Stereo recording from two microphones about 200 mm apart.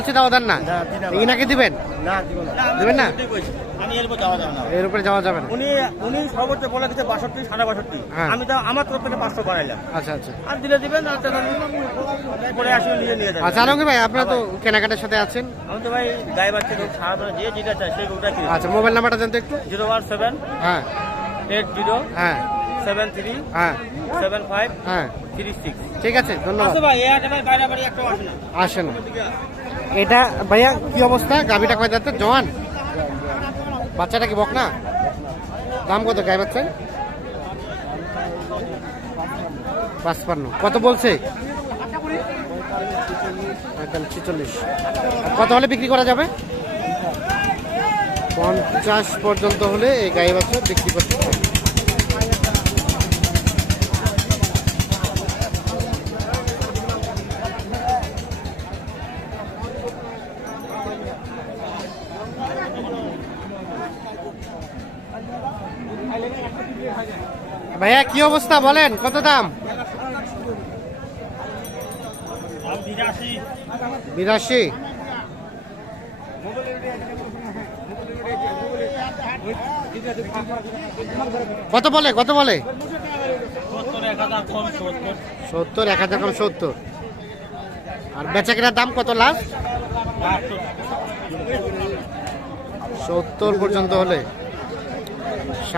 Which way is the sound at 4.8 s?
5° left (ahead or behind).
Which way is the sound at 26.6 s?
25° left (ahead or behind).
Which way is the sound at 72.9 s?
45° left (ahead or behind).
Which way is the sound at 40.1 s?
5° right (ahead or behind).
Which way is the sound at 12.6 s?
10° left (ahead or behind).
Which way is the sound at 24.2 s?
10° left (ahead or behind).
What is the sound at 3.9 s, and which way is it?
A man's voice, 25° left (ahead or behind).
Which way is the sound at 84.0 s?
30° left (ahead or behind).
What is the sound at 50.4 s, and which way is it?
Vehicle, 50° left (ahead or behind).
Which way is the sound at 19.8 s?
10° left (ahead or behind).